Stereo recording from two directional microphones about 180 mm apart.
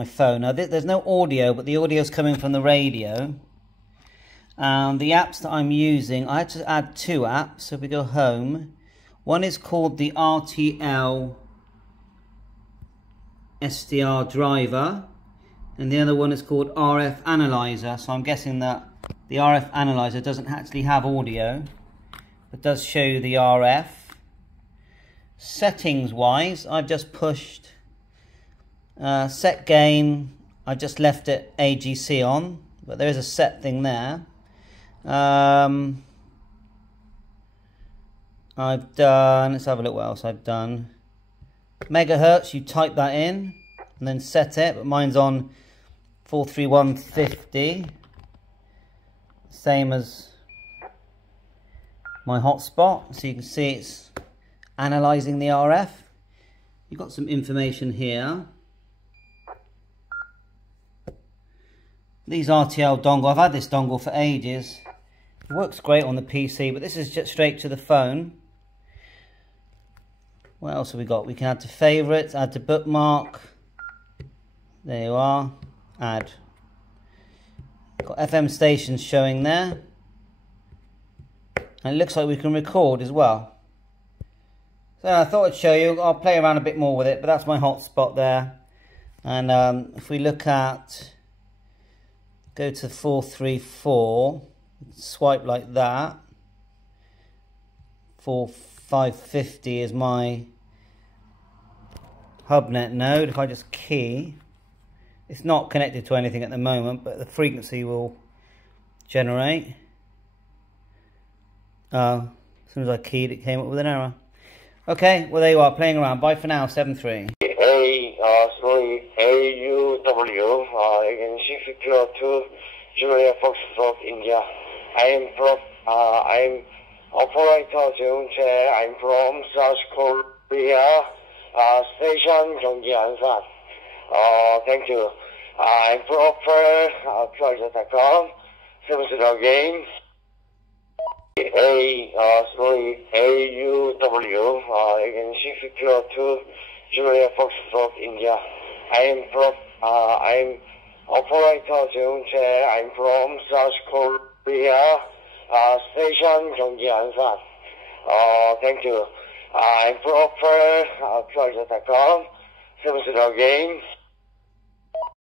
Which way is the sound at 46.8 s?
20° right (ahead or behind).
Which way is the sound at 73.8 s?
15° right (ahead or behind).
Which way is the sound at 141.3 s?
50° left (ahead or behind).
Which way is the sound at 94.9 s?
Centre (ahead or behind).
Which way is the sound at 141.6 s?
50° left (ahead or behind).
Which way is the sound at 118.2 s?
55° left (ahead or behind).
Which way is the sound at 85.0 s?
5° right (ahead or behind).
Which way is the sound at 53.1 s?
Centre (ahead or behind).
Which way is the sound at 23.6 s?
5° right (ahead or behind).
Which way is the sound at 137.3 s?
50° left (ahead or behind).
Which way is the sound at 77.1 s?
Centre (ahead or behind).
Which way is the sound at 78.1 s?
Centre (ahead or behind).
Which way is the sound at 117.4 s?
50° left (ahead or behind).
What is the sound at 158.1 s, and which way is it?
Speech, 50° left (ahead or behind).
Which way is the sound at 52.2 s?
25° right (ahead or behind).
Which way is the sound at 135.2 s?
50° left (ahead or behind).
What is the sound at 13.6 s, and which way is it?
Speech, centre (ahead or behind).